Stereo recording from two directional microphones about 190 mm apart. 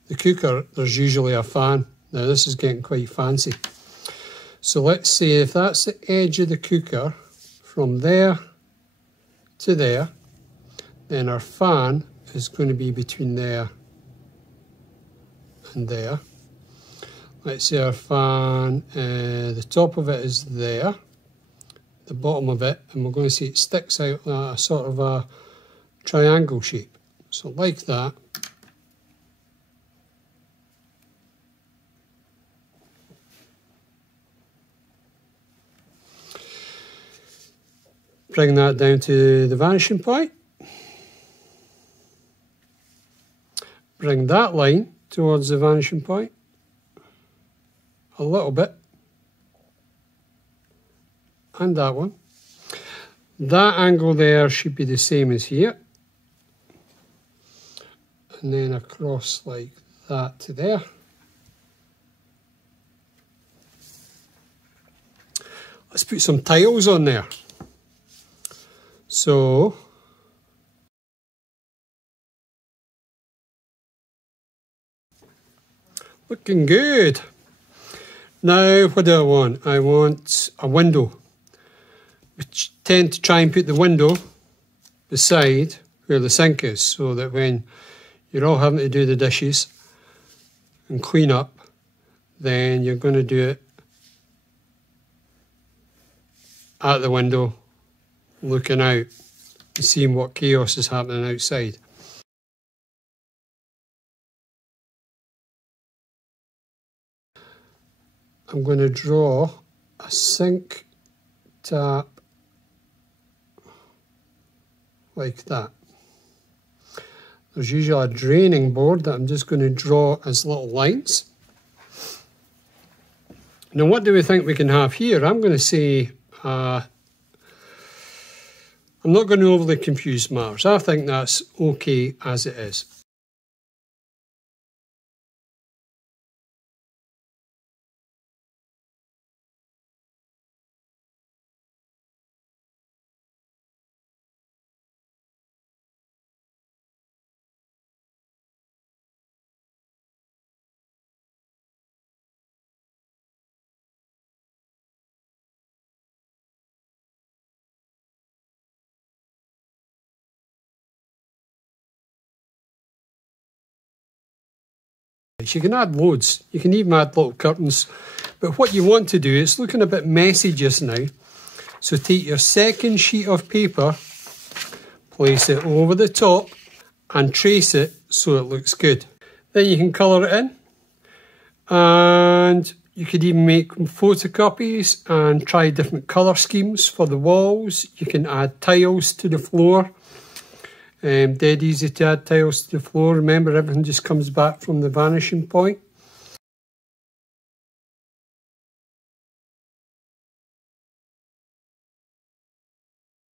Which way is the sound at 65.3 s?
10° right (ahead or behind).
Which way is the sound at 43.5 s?
10° right (ahead or behind).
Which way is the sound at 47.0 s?
15° right (ahead or behind).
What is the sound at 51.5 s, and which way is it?
Speech, 15° right (ahead or behind).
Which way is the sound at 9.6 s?
20° right (ahead or behind).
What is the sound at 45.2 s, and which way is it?
Speech, 10° right (ahead or behind).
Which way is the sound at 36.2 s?
25° right (ahead or behind).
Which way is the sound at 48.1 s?
10° right (ahead or behind).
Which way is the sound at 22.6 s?
25° right (ahead or behind).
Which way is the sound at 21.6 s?
20° right (ahead or behind).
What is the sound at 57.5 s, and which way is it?
Speech, 30° right (ahead or behind).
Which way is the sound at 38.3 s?
10° right (ahead or behind).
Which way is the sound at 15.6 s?
20° right (ahead or behind).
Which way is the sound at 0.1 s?
15° right (ahead or behind).